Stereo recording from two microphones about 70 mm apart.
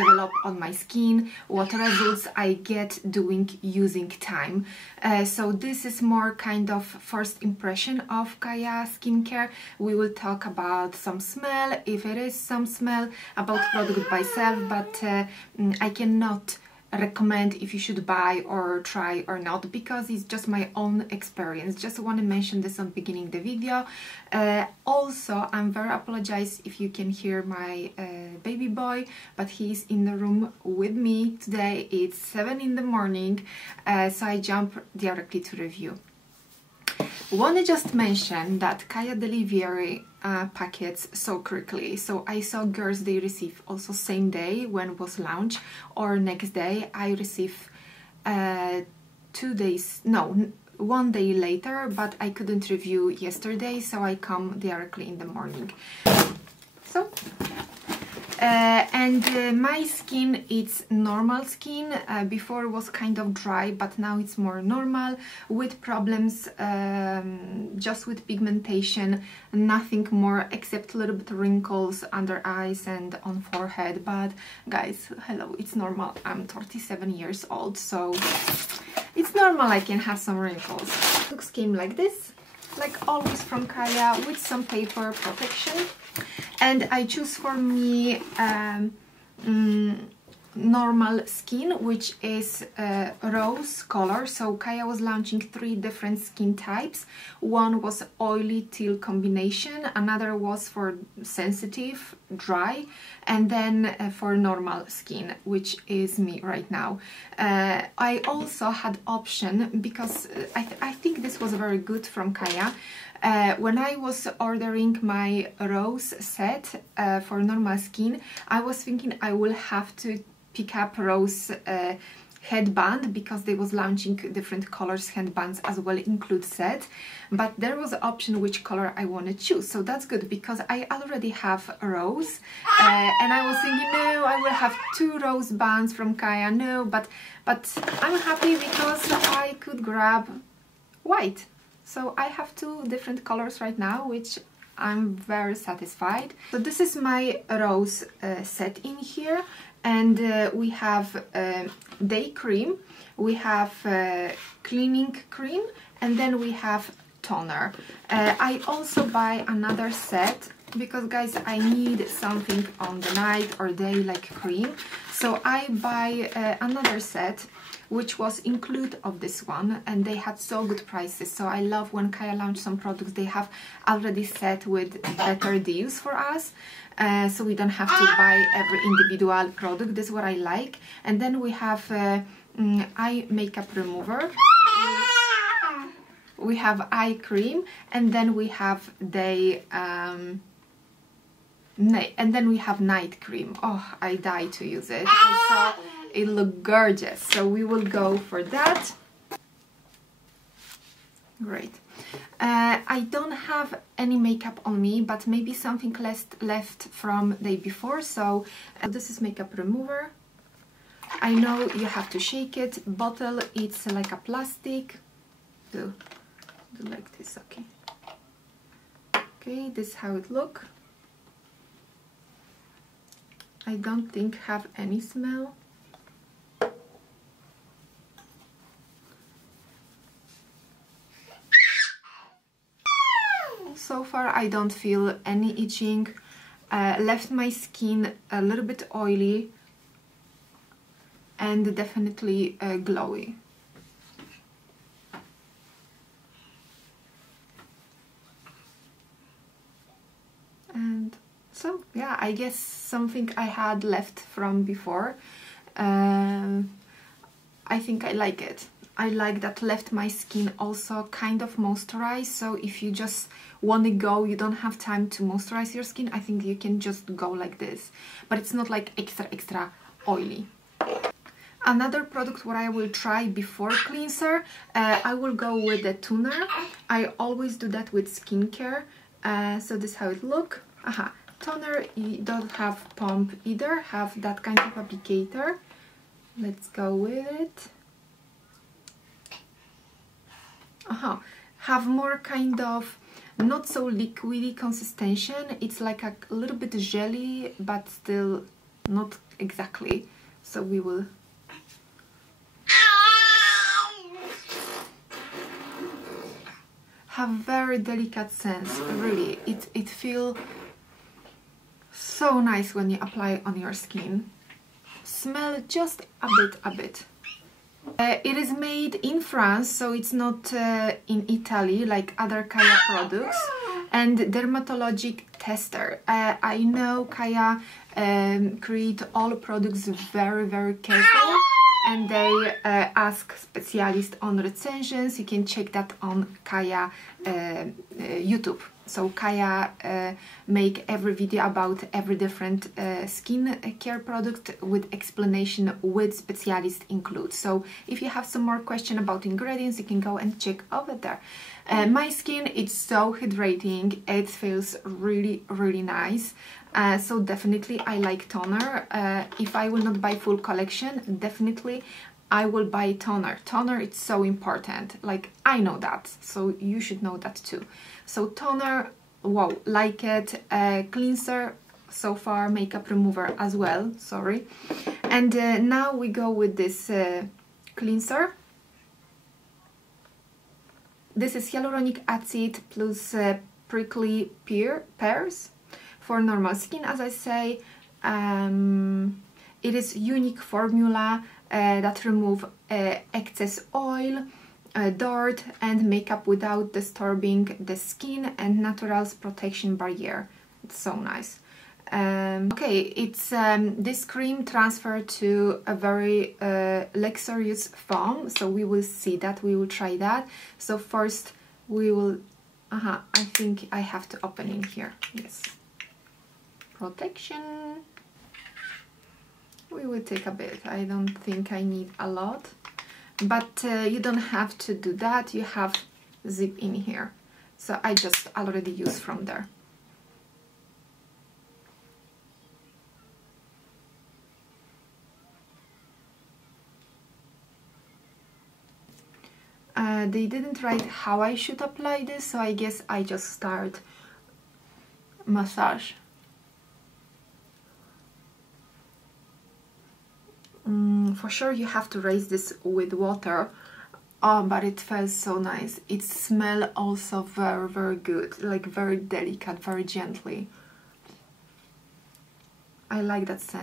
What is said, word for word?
develop on my skin, what results I get doing using time. Uh, so this is more kind of first impression of Gaia skincare. We will talk about some smell, if it is some smell, about product by self, but uh, I cannot recommend if you should buy or try or not, because it's just my own experience. Just want to mention this on beginning the video. Uh, also, I'm very apologize if you can hear my uh, baby boy, but he's in the room with me today. It's seven in the morning, uh, so I jump directly to review. Want to just mention that Gaia delivery uh, packets so quickly. So I saw girls, they receive also same day when was launch, or next day. I receive uh, two days, no, one day later, but I couldn't review yesterday, so I come directly in the morning. So Uh, and uh, my skin, it's normal skin. Uh, before it was kind of dry, but now it's more normal, with problems um, just with pigmentation, nothing more except a little bit wrinkles under eyes and on forehead. But guys, hello, it's normal. I'm thirty-seven years old, so it's normal I can have some wrinkles. Looks came like this, like always from Gaia, with some paper protection. And I choose for me um, mm, normal skin, which is uh, rose color. So Gaia was launching three different skin types. One was oily teal combination, another was for sensitive, dry, and then uh, for normal skin, which is me right now. Uh, I also had option, because I, th I think this was very good from Gaia. Uh, when I was ordering my rose set uh, for normal skin, I was thinking I will have to pick up rose uh, headband, because they was launching different colors headbands as well, include set, but there was an option which color I want to choose. So that's good, because I already have a rose, uh, and I was thinking, no, I will have two rose bands from Gaia, no, but but I'm happy because I could grab white. So I have two different colors right now, which I'm very satisfied. So this is my rose uh, set in here, and uh, we have uh, day cream, we have uh, cleaning cream, and then we have toner. Uh, I also buy another set, because guys, I need something on the night or day like cream. So I buy uh, another set, which was include of this one, and they had so good prices. So I love when Gaia launch some products, they have already set with better deals for us, uh, so we don't have to buy every individual product. This is what I like. And then we have uh, mm, eye makeup remover, we have eye cream, and then we have day um, and then we have night cream. Oh, I die to use it. So it looked gorgeous, so we will go for that. Great. Uh, I don't have any makeup on me, but maybe something left left from the day before. So uh, this is makeup remover. I know you have to shake it. Bottle, it's like a plastic. Do, do like this, okay. Okay, this is how it look. I don't think have any smell. So far I don't feel any itching. Uh, left my skin a little bit oily and definitely uh, glowy. And so yeah, I guess something I had left from before. Uh, I think I like it. I like that left my skin also kind of moisturized, so if you just want to go, you don't have time to moisturize your skin, I think you can just go like this. But it's not like extra, extra oily. Another product what I will try before cleanser, uh, I will go with the toner. I always do that with skincare. Uh, so this is how it looks. Aha, toner, you don't have pump either, have that kind of applicator. Let's go with it. Aha, have more kind of not so liquidy consistency. It's like a little bit jelly, but still not exactly. So we will. Have very delicate sense, really. It it feels so nice when you apply it on your skin. Smell just a bit, a bit. Uh, it is made in France, so it's not uh, in Italy like other Kaya products. And dermatologic tester. Uh, I know Kaya um, create all products very, very careful, and they uh, ask specialists on recensions. You can check that on Kaya uh, uh, YouTube. So Kaya uh, make every video about every different uh, skin care product with explanation with specialist include. So if you have some more question about ingredients, you can go and check over there. Uh, my skin, it's so hydrating. It feels really, really nice. Uh, so definitely I like toner. Uh, if I will not buy full collection, definitely I will buy toner. Toner, it's so important. Like, I know that, so you should know that too. So toner, wow, like it. Uh, cleanser, so far, makeup remover as well, sorry. And uh, now we go with this uh, cleanser. This is hyaluronic acid plus uh, prickly pear, pears for normal skin, as I say. Um, it is unique formula uh, that remove uh, excess oil, uh, dirt and makeup without disturbing the skin, and natural protection barrier. It's so nice. Um, okay, it's um, this cream transferred to a very uh, luxurious foam, so we will see that, we will try that. So first we will, uh-huh, I think I have to open in here, yes. Protection. We will take a bit, I don't think I need a lot, but uh, you don't have to do that, you have zip in here. So I just already use from there. Uh, they didn't write how I should apply this, so I guess I just start massage. Mm, for sure you have to raise this with water. Oh, but it feels so nice. It smells also very, very good, like very delicate, very gently. I like that scent.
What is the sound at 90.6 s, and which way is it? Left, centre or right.
Speech, centre.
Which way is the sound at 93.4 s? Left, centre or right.
Centre.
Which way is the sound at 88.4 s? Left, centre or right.
Centre.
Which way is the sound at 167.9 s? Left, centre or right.
Centre.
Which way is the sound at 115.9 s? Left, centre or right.
Centre.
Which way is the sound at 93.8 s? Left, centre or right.
Centre.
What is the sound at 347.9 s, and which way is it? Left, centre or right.
A woman's voice, centre.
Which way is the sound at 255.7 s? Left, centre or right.
Centre.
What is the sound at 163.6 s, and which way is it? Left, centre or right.
Speech, centre.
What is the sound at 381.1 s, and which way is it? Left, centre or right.
Speech, centre.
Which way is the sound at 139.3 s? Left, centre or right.
Centre.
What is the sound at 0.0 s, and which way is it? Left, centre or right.
Speech, centre.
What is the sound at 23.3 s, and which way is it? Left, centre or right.
A woman's voice, centre.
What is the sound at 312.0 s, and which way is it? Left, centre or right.
A woman's voice, centre.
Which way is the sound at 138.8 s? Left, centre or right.
Centre.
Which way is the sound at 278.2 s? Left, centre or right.
Centre.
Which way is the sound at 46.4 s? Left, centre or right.
Centre.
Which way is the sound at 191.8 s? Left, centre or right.
Centre.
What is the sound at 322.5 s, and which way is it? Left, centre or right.
A woman's voice, centre.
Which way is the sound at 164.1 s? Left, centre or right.
Centre.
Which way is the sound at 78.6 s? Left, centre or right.
Centre.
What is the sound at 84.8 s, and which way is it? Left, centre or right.
Speech, centre.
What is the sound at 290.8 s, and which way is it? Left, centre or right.
A woman's voice, centre.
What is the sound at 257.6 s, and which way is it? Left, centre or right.
A woman's voice, centre.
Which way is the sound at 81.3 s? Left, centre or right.
Centre.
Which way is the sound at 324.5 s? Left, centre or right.
Centre.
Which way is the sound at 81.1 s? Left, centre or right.
Left.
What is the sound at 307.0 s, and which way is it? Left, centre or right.
A woman's voice, centre.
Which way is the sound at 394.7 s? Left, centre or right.
Centre.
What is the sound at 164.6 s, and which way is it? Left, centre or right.
Speech, centre.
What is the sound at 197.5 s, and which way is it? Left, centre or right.
Speech, centre.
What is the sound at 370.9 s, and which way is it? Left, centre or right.
Speech, centre.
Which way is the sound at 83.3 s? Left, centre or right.
Centre.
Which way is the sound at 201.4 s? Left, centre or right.
Centre.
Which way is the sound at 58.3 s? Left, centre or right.
Centre.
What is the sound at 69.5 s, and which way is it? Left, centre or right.
Speech, centre.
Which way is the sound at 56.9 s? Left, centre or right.
Centre.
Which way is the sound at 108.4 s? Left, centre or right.
Centre.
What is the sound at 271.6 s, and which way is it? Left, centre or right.
Speech, centre.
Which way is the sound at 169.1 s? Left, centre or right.
Centre.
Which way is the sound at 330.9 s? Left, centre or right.
Centre.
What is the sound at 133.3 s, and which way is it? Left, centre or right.
Speech, centre.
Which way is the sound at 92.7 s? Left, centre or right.
Centre.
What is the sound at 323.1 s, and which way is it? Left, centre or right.
Speech, centre.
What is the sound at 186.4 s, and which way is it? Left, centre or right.
Speech, centre.